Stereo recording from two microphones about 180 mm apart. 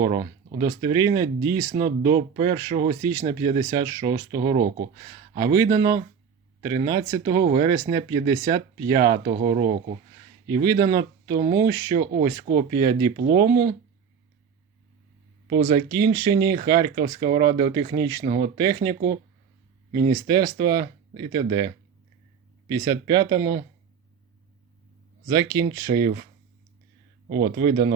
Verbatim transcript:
Удостовірення дійсно до першого січня п'ятдесят шостого року, а видано тринадцятого вересня п'ятдесят п'ятого року. І видано тому, що ось копія диплому по закінченні Харківського радіотехнічного техніку Міністерства і т.д. В п'ятдесят п'ятому закінчив. От, видано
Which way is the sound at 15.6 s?
20° right (ahead or behind).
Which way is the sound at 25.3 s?
20° right (ahead or behind).